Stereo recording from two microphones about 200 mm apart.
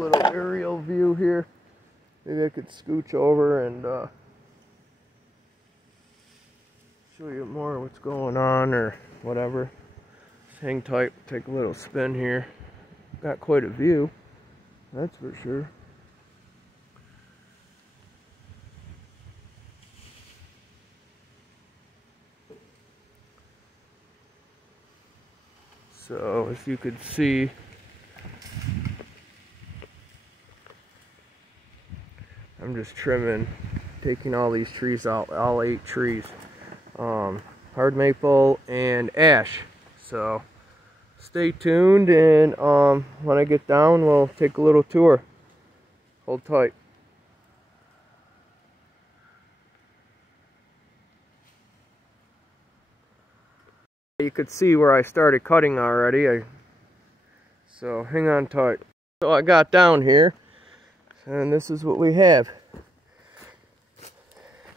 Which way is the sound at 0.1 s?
20° left (ahead or behind).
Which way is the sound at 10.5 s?
5° right (ahead or behind).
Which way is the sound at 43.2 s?
15° right (ahead or behind).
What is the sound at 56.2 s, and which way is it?
Speech, 5° right (ahead or behind).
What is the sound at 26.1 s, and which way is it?
Speech, 5° left (ahead or behind).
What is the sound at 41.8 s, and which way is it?
Speech, 15° right (ahead or behind).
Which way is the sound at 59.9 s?
20° right (ahead or behind).